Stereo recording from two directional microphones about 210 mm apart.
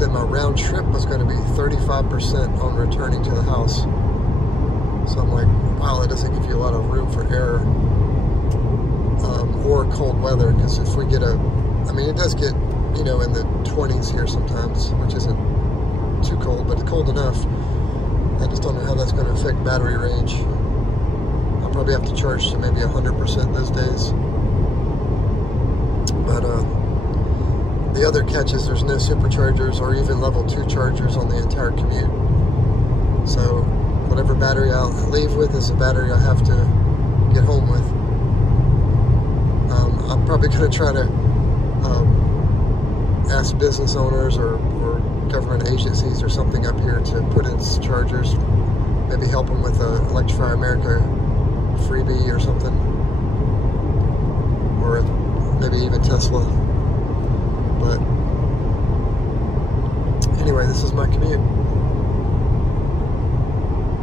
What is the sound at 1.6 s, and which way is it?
Speech, 25° left (ahead or behind).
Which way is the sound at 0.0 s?
25° left (ahead or behind).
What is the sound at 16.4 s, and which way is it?
Speech, 30° left (ahead or behind).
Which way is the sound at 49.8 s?
25° left (ahead or behind).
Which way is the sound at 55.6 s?
30° left (ahead or behind).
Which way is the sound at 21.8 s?
25° left (ahead or behind).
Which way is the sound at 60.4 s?
30° left (ahead or behind).